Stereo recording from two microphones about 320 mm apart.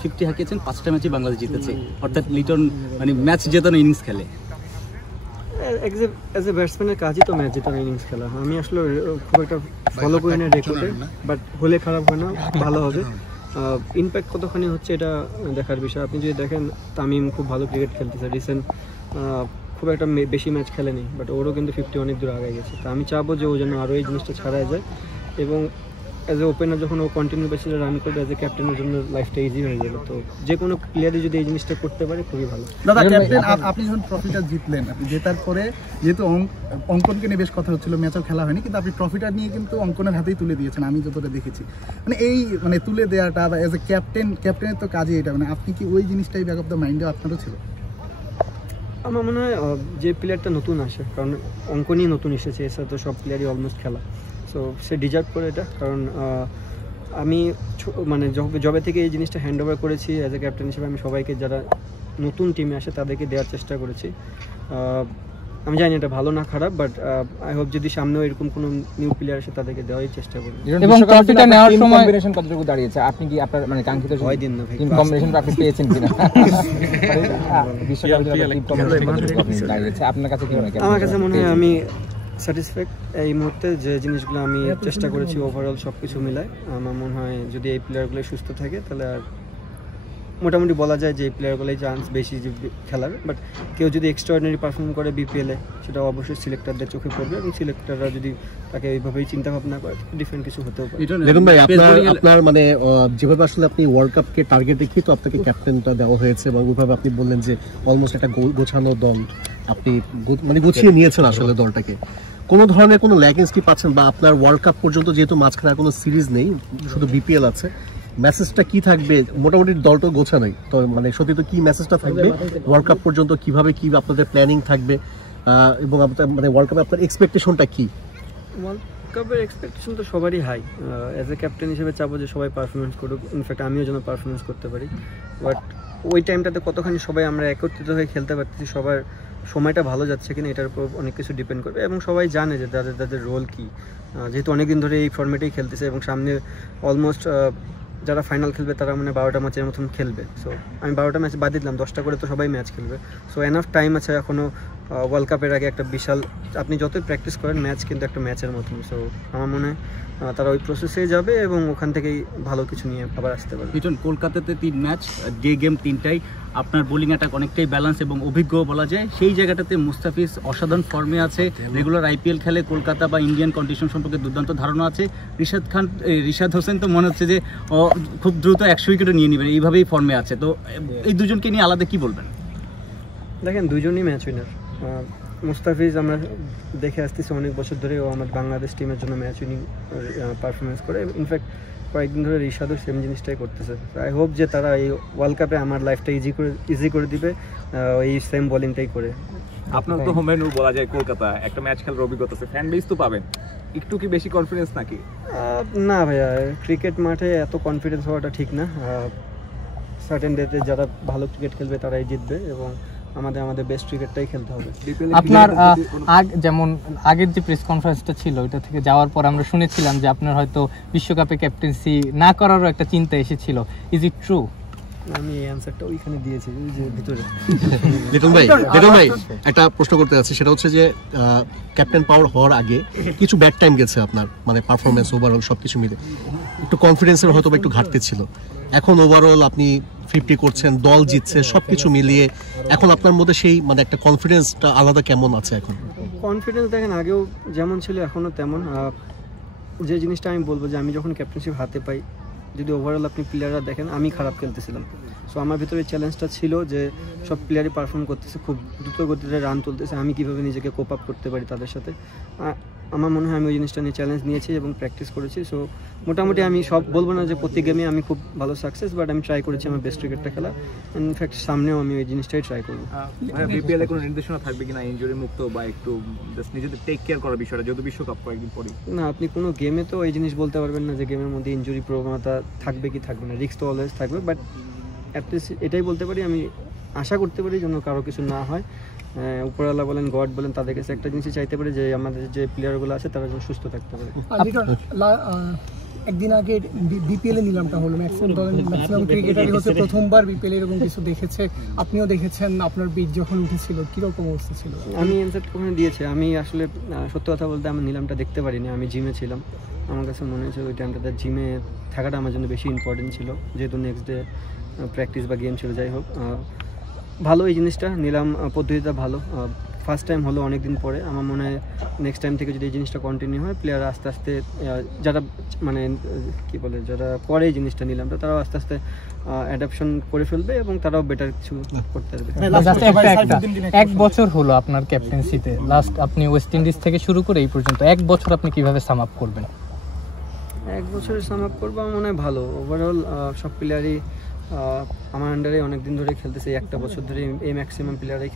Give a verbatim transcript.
Fifty হাঁকিয়েছেন, পাঁচটা ম্যাচে বাংলাদেশ জিতেছে, অর্থাৎ লিটন মানে ম্যাচ জেতানো ইনিংস খেলে। অ্যাজ এ ব্যাটসম্যানের কাজই তো ম্যাচ জেতানো ইনিংস খেলা। আমি আসলে খুব একটা ফলো করি না রেকর্ডে, বাট হলে খারাপ হয় না, ভালো হবে। ইম্প্যাক্ট কতখানি হচ্ছে এটা দেখার বিষয়। আপনি যদি দেখেন তামিম খুব ভালো ক্রিকেট খেলতেছে, রিসেন্ট খুব একটা বেশি ম্যাচ খেলেনি, বাট ওরও কিন্তু ফিফটি অনেক দূর আগে গেছে। তো আমি চাবো যে ও যেন আরও এই জিনিসটা ছাড়াই যায়, এবং অ্যাজ এ ওপেনার যখন ও কন্টিনিউ বেসিসে রান করবে, অ্যাজ এ ক্যাপ্টেনের জন্য লাইফটা ইজি হয়ে যাবে। তো যে কোনো প্লেয়ারই যদি এই জিনিসটা করতে পারে খুবই ভালো। দাদা ক্যাপ্টেন, আপনি যখন ট্রফিটা জিতলেন, আপনি জেতার পরে যেহেতু অঙ্কনকে নিয়ে বেশ কথা হচ্ছিল, ম্যাচও খেলা হয়নি, কিন্তু আপনি ট্রফিটা নিয়ে কিন্তু অঙ্কনের হাতেই তুলে দিয়েছেন আমি যতটা দেখেছি। মানে এই মানে তুলে দেওয়াটা বা অ্যাজ এ ক্যাপ্টেন, ক্যাপ্টেনের তো কাজই এটা, মানে আপনি কি ওই জিনিসটাই ব্যাক অফ দ্য মাইন্ডে আপনারও ছিল? আমার মনে হয় যে প্লেয়ারটা নতুন আসে, কারণ অঙ্কনই নতুন এসেছে, এছাড়া তো সব প্লেয়ারই অলমোস্ট খেলা, সো সে ডিজার্ভ করে এটা। কারণ আমি মানে জবে থেকে এই জিনিসটা হ্যান্ড ওভার করেছি অ্যাজ এ ক্যাপ্টেন হিসেবে, আমি সবাইকে যারা নতুন টিমে আসে তাদেরকে দেওয়ার চেষ্টা করেছি। আমি জানি এটা ভালো না খারাপ, বাট আই হোপ যদি সামনেও এরকম কোনো নিউ প্লেয়ার আসে তাদেরকে দেওয়ার চেষ্টা করব। এবং ট্রফিটা নেওয়ার সময় কম্বিনেশন কতটুকু দাঁড়িয়েছে, আপনি কি আপনার মানে কাঙ্ক্ষিত হয় দিন না টিম কম্বিনেশনটা আপনি পেয়েছেন কিনা? বিশ্বকাপে টিম কম্বিনেশন দাঁড়িয়েছে আপনার কাছে কি মনে হয়? আমার কাছে মনে হয় আমি স্যাটিসফাইড এই মুহূর্তে যে জিনিসগুলো আমি চেষ্টা করেছি ওভারঅল সব কিছু মিলায়। আমার মনে হয় যদি এই প্লেয়ারগুলো সুস্থ থাকে তাহলে আর মোটামুটি বলা যায় যে এই প্লেয়ারগুলোই চান্স বেশি খেলার। বাট কেউ যদি এক্সট্রাঅর্ডিনারি পারফর্ম করে বিপিএলে, সেটা অবশ্যই সিলেক্টরদের চোখে পড়বে, এবং সিলেক্টররা যদি তাকে এইভাবেই চিন্তা ভাবনা করে ডিফারেন্ট কিছু হতেও পারে। লিটন ভাই, আপনার আপনার মানে যেভাবে আসলে আপনি ওয়ার্ল্ড কাপকে টার্গেট রেখে তো আপনাকে ক্যাপ্টেনটা দেওয়া হয়েছে, এবং ওইভাবে আপনি বললেন যে অলমোস্ট একটা গোছানো দল আপনি মানে গুছিয়ে নিয়েছেন আসলে দলটাকে। কোনো ধরনের কোনো ল্যাকিংস কি পাচ্ছেন, বা আপনার ওয়ার্ল্ড কাপ পর্যন্ত যেহেতু মাঝখানে কোনো সিরিজ নেই, শুধু বিপিএল আছে, মেসেজটা কি থাকবে? মোটামুটি দলটা গোছা নেই তো, মানে সত্যি তো কি মেসেজটা থাকবে ওয়ার্ল্ড কাপ পর্যন্ত, কিভাবে কি আপনাদের প্ল্যানিং থাকবে, এবং মানে ওয়ার্ল্ড কাপে আপনার এক্সপেকটেশনটা কি? ওয়ার্ল্ড কাপের এক্সপেকটেশন তো সবারই হাই। অ্যাজ এ ক্যাপ্টেন হিসেবে চাবো যে সবাই পারফরমেন্স করুক, ইনফ্যাক্ট আমিও যেন পারফরমেন্স করতে পারি। বাট ওই টাইমটাতে কতখানি সবাই আমরা একত্রিত হয়ে খেলতে পারতেছি, সবার সময়টা ভালো যাচ্ছে কিনা, এটার উপর অনেক কিছু ডিপেন্ড করবে। এবং সবাই জানে যে তাদের তাদের রোল কী, যেহেতু অনেকদিন ধরে এই ফর্মেটেই খেলতেছে, এবং সামনে অলমোস্ট যারা ফাইনাল খেলবে তারা মানে বারোটা ম্যাচের মতন খেলবে। সো আমি বারোটা ম্যাচ বাদ দিলাম, দশটা করে তো সবাই ম্যাচ খেলবে। সো এনাফ টাইম আছে এখনও ওয়ার্ল্ড কাপের আগে একটা বিশাল, আপনি যতই প্র্যাকটিস করেন ম্যাচ কিন্তু একটা ম্যাচের মতন। সো আমার মনে হয় তারা ওই প্রসেসে যাবে, এবং ওখান থেকেই ভালো কিছু নিয়ে আবার আসতে পারবে। লিটন, কলকাতাতে তিন ম্যাচ, ডে গেম তিনটাই, আপনার বোলিং অ্যাটাক অনেকটাই ব্যালেন্স এবং অভিজ্ঞ বলা যায়। সেই জায়গাটাতে মুস্তাফিজ অসাধারণ ফর্মে আছে, রেগুলার আইপিএল খেলে, কলকাতা বা ইন্ডিয়ান কন্ডিশন সম্পর্কে দুর্দান্ত ধারণা আছে। রিশাদ খান রিশাদ হোসেন তো মনে হচ্ছে যে খুব দ্রুত একশো উইকেটও নিয়ে নেবেন, এইভাবেই ফর্মে আছে। তো এই দুজনকে নিয়ে আলাদা কি বলবেন? দেখেন দুইজনই ম্যাচ উইনার। মুস্তাফিজ আমরা দেখে আসতেছি অনেক বছর ধরে, ও আমার বাংলাদেশ টিমের জন্য ম্যাচ উইনিং পারফরমেন্স করে। ইনফ্যাক্ট কয়েকদিন ধরে রিশাদও সেম জিনিসটাই করতেছে। আই হোপ যে তারা এই ওয়ার্ল্ড কাপে আমার লাইফটা ইজি করে ইজি করে দিবে এই সেম বোলিংটাই করে। আপনার তো হোমেনু বলা যায় কলকাতা, একটা ম্যাচ খেলার অভিজ্ঞতা আছে, ফ্যান বেস তো পাবেন, একটু কি বেশি কনফিডেন্স নাকি? না ভাইয়া, ক্রিকেট মাঠে এত কনফিডেন্স হওয়াটা ঠিক না। সার্টেন ডেতে যারা ভালো ক্রিকেট খেলবে তারাই জিতবে এবং আমাদের আমাদের বেস্ট ক্রিকেটটাই খেলতে হবে। আপনার আগ যেমন আগের যে প্রেস কনফারেন্সটা ছিল ওইটা থেকে যাওয়ার পর আমরা শুনেছিলাম যে আপনার হয়তো বিশ্বকাপে ক্যাপ্টেন্সি না করারও একটা চিন্তা এসেছিল, ইজ ইট ট্রু? আমি এই অ্যানসারটা ওইখানে দিয়েছি যে ভিতরে। লিটন ভাই, লিটন ভাই একটা প্রশ্ন করতে যাচ্ছি, সেটা হচ্ছে যে ক্যাপ্টেন পাওয়ার হওয়ার আগে কিছু ব্যাড টাইম গেছে আপনার, মানে পারফরমেন্স ওভারঅল সব কিছু মিলে একটু কনফিডেন্সের হয়তো একটু ঘাটতি ছিল। এখন ওভারঅল আপনি ফিফটি করছেন, দল জিতছে, সব কিছু মিলিয়ে এখন আপনার মধ্যে সেই মানে একটা কনফিডেন্সটা আলাদা কেমন আছে এখন? কনফিডেন্স দেখেন আগেও যেমন ছিল এখনও তেমন। যে জিনিসটা আমি বলবো যে আমি যখন ক্যাপ্টেনশিপ হাতে পাই, যদি ওভারঅল আপনি প্লেয়াররা দেখেন আমি খারাপ খেলতেছিলাম, সো আমার ভিতরে চ্যালেঞ্জটা ছিল যে সব প্লেয়ারই পারফর্ম করতেছে, খুব দ্রুত গতিতে রান তুলতেছে, আমি কীভাবে নিজেকে কোপ আপ করতে পারি তাদের সাথে। আমার মনে হয় আমি ওই জিনিসটা নিয়ে চ্যালেঞ্জ নিয়েছি এবং প্র্যাকটিস করেছি। সো মোটামুটি আমি সব বলবো না যে প্রতি গেমে আমি খুব ভালো সাকসেস, বাট আমি ট্রাই করেছি আমার বেস্ট ক্রিকেটটা খেলা। ইনফ্যাক্ট সামনেও আমি ওই জিনিসটাই ট্রাই করবো। বিপিএলে কোনো নির্দেশনা থাকবে কিনা ইনজুরি মুক্ত বা একটু জাস্ট নিজেদের টেক কেয়ার করার বিষয়টা, যেহেতু বিশ্বকাপ কয়েকদিন পরে? না, আপনি কোনো গেমে তো এই জিনিস বলতে পারবেন না যে গেমের মধ্যে ইনজুরি প্রবণতা থাকবে কি থাকবে না, রিস্ক তো অলওয়েজ থাকবে, বাট অ্যাটলিস্ট এটাই বলতে পারি আমি আশা করতে পারি যেন কারো কিছু না হয়। উপরওয়ালা বলেন, গড বলেন, তাদের কাছে একটা জিনিসই চাইতে পারে যে আমাদের যে প্লেয়ারগুলো আছে তারা যেন সুস্থ থাকতে পারে। একদিন আগে বিপিএল এ নিলামটা হলো, ম্যাক্সিমাম ক্রিকেটারই হচ্ছে প্রথমবার বিপিএল এরকম কিছু দেখেছে, আপনিও দেখেছেন, আপনার বিট যখন উঠেছিল কিরকম অবস্থা ছিল? আমি অ্যানসার ওখানে দিয়েছি। আমি আসলে সত্য কথা বলতে আমার নিলামটা দেখতে পারিনি, আমি জিমে ছিলাম। আমার কাছে মনে হয়েছে ওই টাইমটাতে জিমে থাকাটা আমার জন্য বেশি ইম্পর্টেন্ট ছিল, যেহেতু নেক্সট ডে প্র্যাকটিস বা গেম ছিল। যাই হোক, ভালো এই জিনিসটা, নিলাম পদ্ধতিটা ভালো, ফার্স্ট টাইম হলো অনেকদিন পরে। আমার মনে হয় নেক্সট টাইম থেকে যদি এই জিনিসটা কন্টিনিউ হয়, প্লেয়ার আস্তে আস্তে যারা মানে কী বলে যারা করে এই জিনিসটা নিলামটা, তারাও আস্তে আস্তে অ্যাডাপশন করে ফেলবে এবং তারাও বেটার কিছু করতে পারবে। এক বছর হলো আপনার ক্যাপ্টেন্সিতে, লাস্ট আপনি ওয়েস্ট ইন্ডিজ থেকে শুরু করে এই পর্যন্ত এক বছর আপনি কিভাবে সাম আপ করবেন? এক বছরের সাম আপ করবো আমার মনে হয় ভালো। ওভারঅল সব প্লেয়ারই আমার আন্ডারে অনেক দিন ধরে খেলতেছে, একটা বছর ধরে এই ম্যাক্সিমাম প্লেয়ারই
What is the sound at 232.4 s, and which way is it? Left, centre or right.
Speech, centre.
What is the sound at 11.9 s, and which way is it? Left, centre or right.
Speech, centre.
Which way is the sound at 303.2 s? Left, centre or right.
Right.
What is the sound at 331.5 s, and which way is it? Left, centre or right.
Speech, centre.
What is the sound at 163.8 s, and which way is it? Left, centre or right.
Speech, right.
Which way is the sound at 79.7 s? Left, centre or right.
Left.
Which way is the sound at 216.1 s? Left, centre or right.
Centre.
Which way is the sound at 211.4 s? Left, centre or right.
Centre.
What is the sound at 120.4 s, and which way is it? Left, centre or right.
Speech, centre.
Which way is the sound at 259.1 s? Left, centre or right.
Centre.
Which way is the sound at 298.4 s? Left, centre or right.
Centre.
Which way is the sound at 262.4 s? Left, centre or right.
Centre.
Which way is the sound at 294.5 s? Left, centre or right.
Centre.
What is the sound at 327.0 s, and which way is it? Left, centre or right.
Speech, centre.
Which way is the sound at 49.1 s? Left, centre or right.
Centre.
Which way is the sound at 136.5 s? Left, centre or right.
Centre.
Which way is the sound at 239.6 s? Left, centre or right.
Centre.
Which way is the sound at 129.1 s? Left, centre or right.
Centre.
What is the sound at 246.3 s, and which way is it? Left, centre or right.
Speech, centre.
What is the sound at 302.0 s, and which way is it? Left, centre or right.
Speech, centre.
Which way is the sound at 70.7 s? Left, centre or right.
Centre.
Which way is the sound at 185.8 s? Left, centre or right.
Centre.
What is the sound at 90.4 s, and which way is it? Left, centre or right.
A man's voice, centre.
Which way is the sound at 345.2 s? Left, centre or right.
Centre.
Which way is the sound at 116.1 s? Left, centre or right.
Centre.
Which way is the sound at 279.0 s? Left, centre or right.
Centre.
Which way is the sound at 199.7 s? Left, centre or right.
Centre.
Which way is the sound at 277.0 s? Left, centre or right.
Left.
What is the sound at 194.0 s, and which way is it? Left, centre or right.
Speech, centre.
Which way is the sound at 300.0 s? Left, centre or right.
Centre.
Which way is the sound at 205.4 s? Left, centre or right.
Centre.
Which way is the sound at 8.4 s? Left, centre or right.
Centre.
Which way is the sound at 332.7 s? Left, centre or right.
Centre.